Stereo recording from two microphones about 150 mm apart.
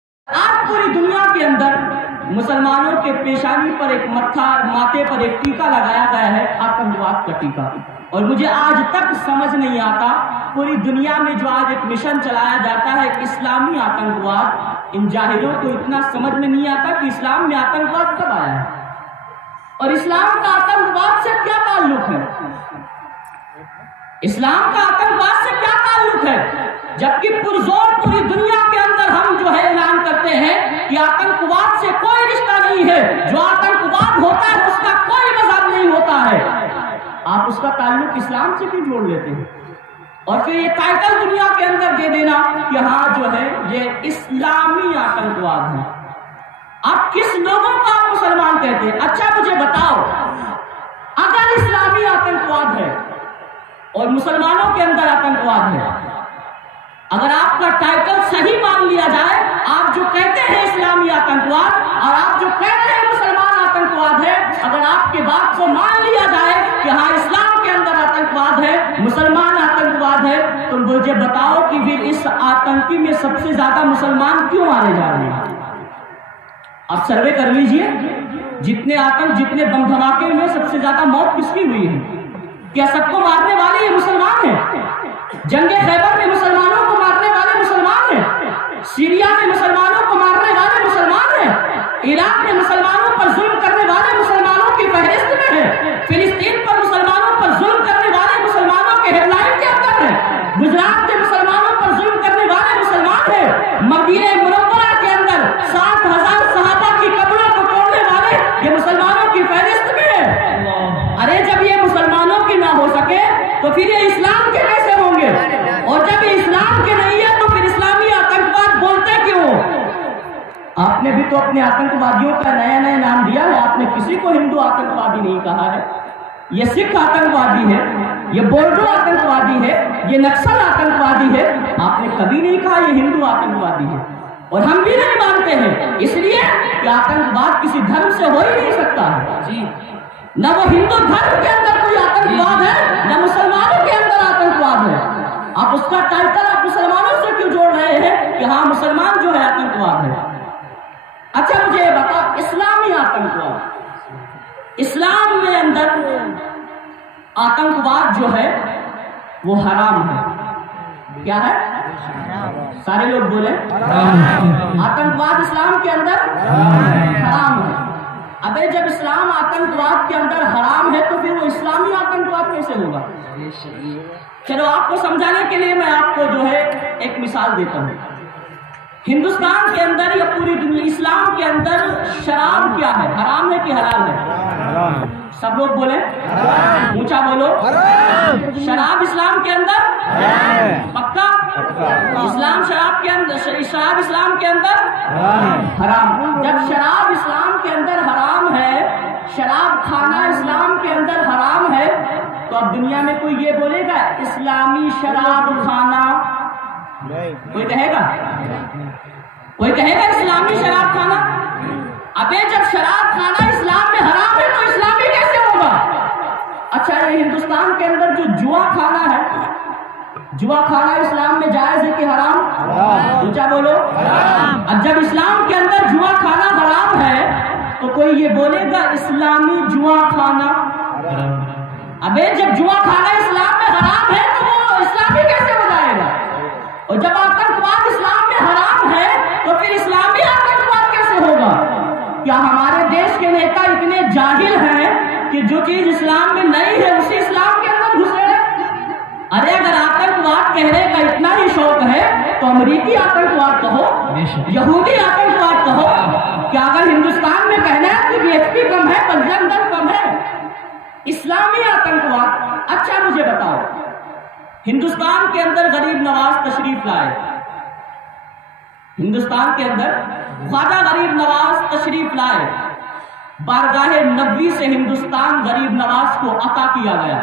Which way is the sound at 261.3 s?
15° right (ahead or behind).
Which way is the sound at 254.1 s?
10° right (ahead or behind).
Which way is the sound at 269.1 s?
15° right (ahead or behind).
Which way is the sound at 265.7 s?
15° right (ahead or behind).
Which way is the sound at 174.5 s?
40° right (ahead or behind).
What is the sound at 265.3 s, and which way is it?
Speech, 40° right (ahead or behind).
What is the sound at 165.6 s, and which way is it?
A woman's voice, 40° right (ahead or behind).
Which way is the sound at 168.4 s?
40° right (ahead or behind).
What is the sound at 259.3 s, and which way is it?
A woman's voice, 45° right (ahead or behind).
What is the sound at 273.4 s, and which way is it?
A woman's voice, 15° right (ahead or behind).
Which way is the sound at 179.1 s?
35° right (ahead or behind).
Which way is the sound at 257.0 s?
40° right (ahead or behind).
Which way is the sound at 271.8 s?
15° right (ahead or behind).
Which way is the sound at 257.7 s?
15° right (ahead or behind).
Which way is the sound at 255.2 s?
15° right (ahead or behind).